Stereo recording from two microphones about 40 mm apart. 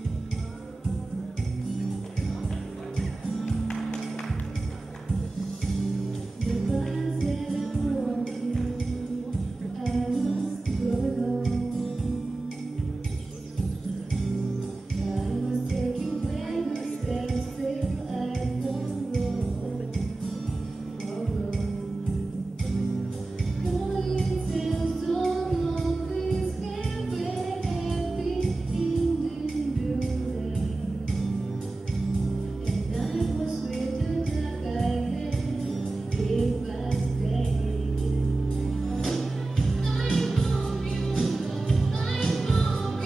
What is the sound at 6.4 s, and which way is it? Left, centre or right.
Music, centre.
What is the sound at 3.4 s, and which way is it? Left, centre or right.
Music, centre.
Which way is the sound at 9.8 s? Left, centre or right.
Centre.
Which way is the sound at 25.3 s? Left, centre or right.
Centre.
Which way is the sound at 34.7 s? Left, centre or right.
Centre.